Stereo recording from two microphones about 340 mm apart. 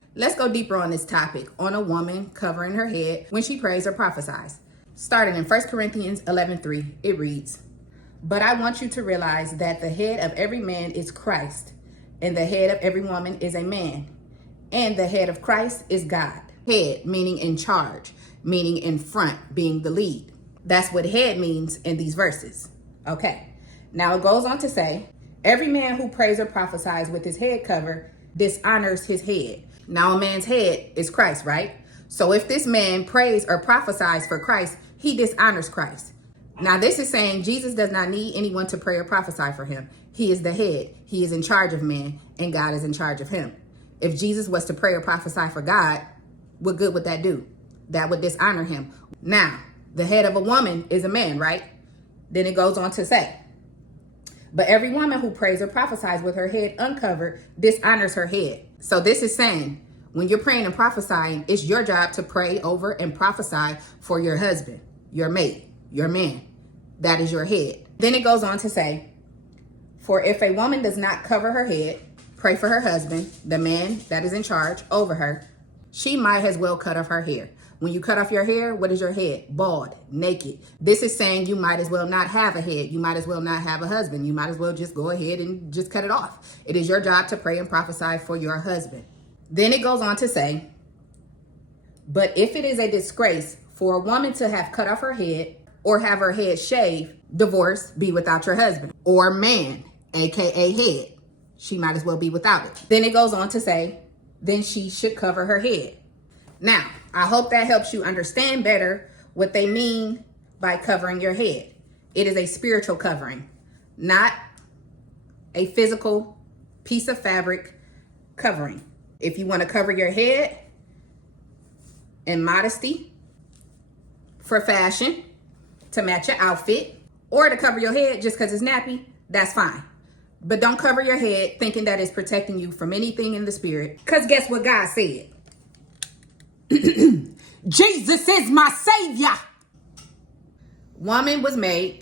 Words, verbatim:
Let's go deeper on this topic on a woman covering her head when she prays or prophesies. Starting in First Corinthians eleven three, it reads, "But I want you to realize that the head of every man is Christ, and the head of every woman is a man, and the head of Christ is God." Head meaning in charge, meaning in front, being the lead. That's what head means in these verses. Okay, now it goes on to say, every man who prays or prophesies with his head covered dishonors his head. Now a man's head is Christ, right? So if this man prays or prophesies for Christ, he dishonors Christ. Now this is saying Jesus does not need anyone to pray or prophesy for him. He is the head. He is in charge of men, and God is in charge of him. If Jesus was to pray or prophesy for God, what good would that do? That would dishonor him. Now, the head of a woman is a man, right? Then it goes on to say, but every woman who prays or prophesies with her head uncovered dishonors her head. So this is saying, when you're praying and prophesying, it's your job to pray over and prophesy for your husband, your mate, your man. That is your head. Then it goes on to say, for if a woman does not cover her head, pray for her husband, the man that is in charge over her, she might as well cut off her hair. When you cut off your hair, what is your head? Bald, naked. This is saying you might as well not have a head. You might as well not have a husband. You might as well just go ahead and just cut it off. It is your job to pray and prophesy for your husband. Then it goes on to say, but if it is a disgrace for a woman to have cut off her head or have her head shaved, divorce, be without your husband. Or man, aka head. She might as well be without it. Then it goes on to say, then she should cover her head. Now, I hope that helps you understand better what they mean by covering your head. It is a spiritual covering, not a physical piece of fabric covering. If you want to cover your head in modesty, for fashion, to match your outfit, or to cover your head just because it's nappy, that's fine. But don't cover your head thinking that it's protecting you from anything in the spirit. Because guess what God said? Jesus is my savior. Woman was made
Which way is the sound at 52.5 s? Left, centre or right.
Centre.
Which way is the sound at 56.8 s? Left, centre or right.
Left.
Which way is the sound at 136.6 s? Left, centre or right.
Centre.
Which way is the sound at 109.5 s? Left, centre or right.
Centre.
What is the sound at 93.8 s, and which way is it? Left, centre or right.
A man's voice, centre.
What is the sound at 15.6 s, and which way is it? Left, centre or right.
A woman's voice, left.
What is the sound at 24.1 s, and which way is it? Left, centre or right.
A woman's voice, centre.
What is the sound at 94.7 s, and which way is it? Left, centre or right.
A woman's voice, centre.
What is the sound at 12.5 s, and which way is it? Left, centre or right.
A woman's voice, left.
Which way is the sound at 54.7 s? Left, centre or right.
Centre.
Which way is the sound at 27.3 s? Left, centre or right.
Left.